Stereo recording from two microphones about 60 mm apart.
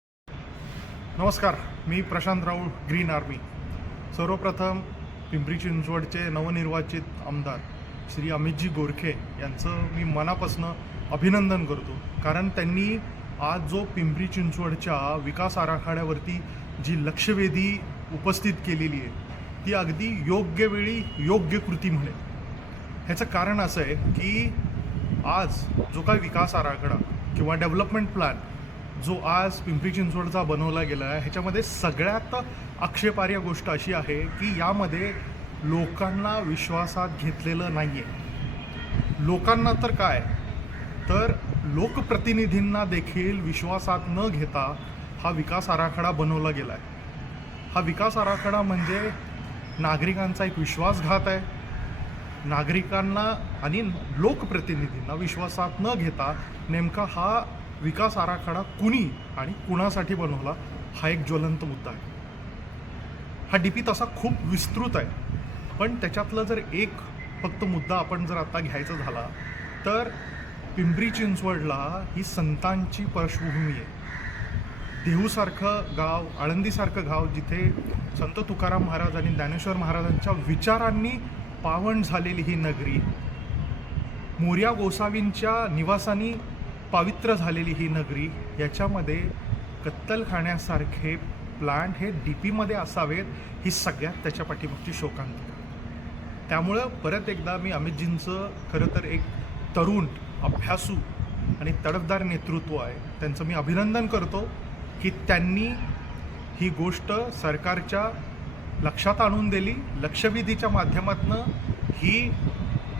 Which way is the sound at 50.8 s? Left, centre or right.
Left.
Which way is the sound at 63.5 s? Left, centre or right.
Left.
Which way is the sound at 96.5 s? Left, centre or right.
Left.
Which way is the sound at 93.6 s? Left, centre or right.
Left.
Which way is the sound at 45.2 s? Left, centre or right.
Left.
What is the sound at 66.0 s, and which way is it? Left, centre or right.
A man's voice, left.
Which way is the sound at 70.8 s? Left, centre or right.
Left.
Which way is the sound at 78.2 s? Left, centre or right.
Left.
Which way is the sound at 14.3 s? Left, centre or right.
Left.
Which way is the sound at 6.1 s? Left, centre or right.
Left.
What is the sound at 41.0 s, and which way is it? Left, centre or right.
A man's voice, left.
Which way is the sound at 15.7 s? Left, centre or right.
Left.